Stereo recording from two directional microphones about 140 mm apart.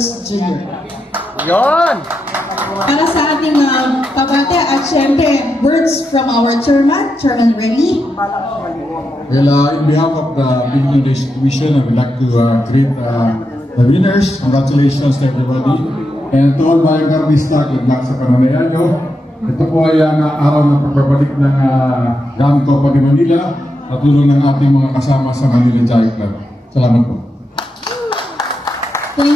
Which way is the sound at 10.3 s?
35° left (ahead or behind).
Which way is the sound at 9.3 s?
25° left (ahead or behind).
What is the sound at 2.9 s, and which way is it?
A woman's voice, 45° left (ahead or behind).